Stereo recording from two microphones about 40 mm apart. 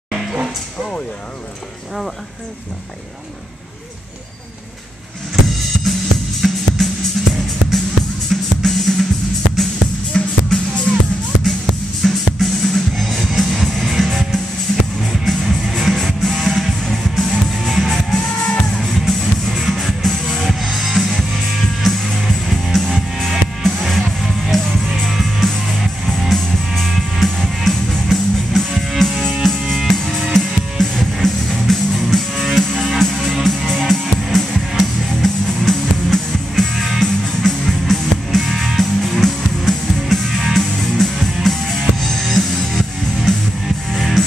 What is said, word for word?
Oh yeah, I remember. Oh, I heard it's not like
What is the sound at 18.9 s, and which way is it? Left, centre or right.
Music, centre.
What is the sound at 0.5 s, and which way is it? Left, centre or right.
Speech, centre.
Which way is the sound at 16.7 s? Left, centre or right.
Centre.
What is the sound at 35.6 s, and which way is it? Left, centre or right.
Music, centre.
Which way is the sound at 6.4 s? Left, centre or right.
Centre.